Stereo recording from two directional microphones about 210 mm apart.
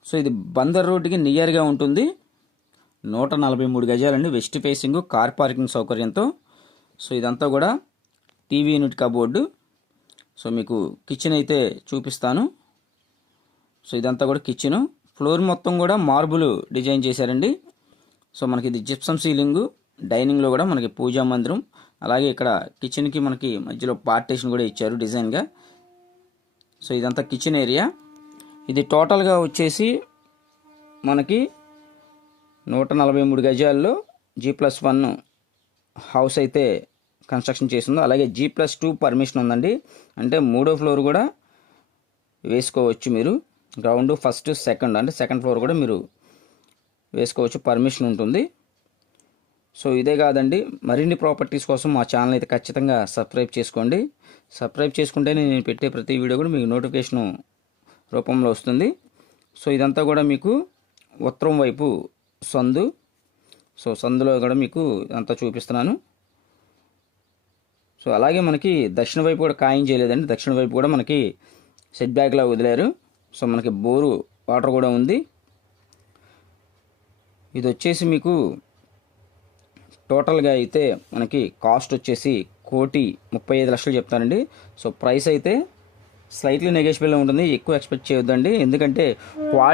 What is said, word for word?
So ఇది బందర్ రోడ్డుకి నియర్గా ఉంటుంది. నూట నలభై మూడు గజాలండి, west facing, car parking సౌకర్యంతో. So ఇదంతా కూడా టీవీ యూనిట్ కబోర్డు. సో మీకు కిచెన్ అయితే చూపిస్తాను. సో ఇదంతా కూడా కిచెను. ఫ్లోర్ మొత్తం కూడా మార్బుల్ డిజైన్ చేశారండి. సో మనకి ఇది జిప్సమ్ సీలింగు. డైనింగ్లో కూడా మనకి పూజా మందిరం, అలాగే ఇక్కడ కిచెన్కి మనకి మధ్యలో పార్టీషన్ కూడా ఇచ్చారు డిజైన్గా. సో ఇదంతా కిచెన్ ఏరియా. ఇది టోటల్గా వచ్చేసి మనకి నూట నలభై మూడు గజాల్లో జీ ప్లస్ వన్ హౌస్ అయితే కన్స్ట్రక్షన్ చేసిందో, అలాగే జీ ప్లస్ టూ పర్మిషన్ ఉందండి. అంటే మూడో ఫ్లోర్ కూడా వేసుకోవచ్చు మీరు. గ్రౌండ్, ఫస్ట్, సెకండ్ అంటే సెకండ్ ఫ్లోర్ కూడా మీరు వేసుకోవచ్చు, పర్మిషన్ ఉంటుంది. సో ఇదే కాదండి, మరిన్ని ప్రాపర్టీస్ కోసం మా ఛానల్ అయితే ఖచ్చితంగా సబ్స్క్రైబ్ చేసుకోండి. సబ్స్క్రైబ్ చేసుకుంటేనే నేను పెట్టే ప్రతి వీడియో కూడా మీకు నోటిఫికేషన్ రూపంలో వస్తుంది. సో ఇదంతా కూడా మీకు ఉత్తరం వైపు సందు. సో సందులో కూడా మీకు అంతా చూపిస్తున్నాను. సో అలాగే మనకి దక్షిణ వైపు కూడా ఖాయం చేయలేదండి. దక్షిణ వైపు కూడా మనకి సెట్ బ్యాక్లా వదిలేరు. సో మనకి బోరు వాటర్ కూడా ఉంది. ఇది వచ్చేసి మీకు టోటల్గా అయితే మనకి కాస్ట్ వచ్చేసి కోటి ముప్పై ఐదు లక్షలు చెప్తానండి. సో ప్రైస్ అయితే స్లైట్లీ నెగోషియబుల్ ఉంటుంది, ఎక్కువ ఎక్స్పెక్ట్ చేయొద్దండి. ఎందుకంటే క్వాలిటీ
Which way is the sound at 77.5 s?
45° left (ahead or behind).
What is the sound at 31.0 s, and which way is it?
Speech, 50° left (ahead or behind).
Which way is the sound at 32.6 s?
45° left (ahead or behind).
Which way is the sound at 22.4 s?
20° left (ahead or behind).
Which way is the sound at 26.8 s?
20° left (ahead or behind).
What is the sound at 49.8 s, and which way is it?
Speech, 45° left (ahead or behind).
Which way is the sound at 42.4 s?
40° left (ahead or behind).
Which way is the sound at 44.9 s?
45° left (ahead or behind).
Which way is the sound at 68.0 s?
50° left (ahead or behind).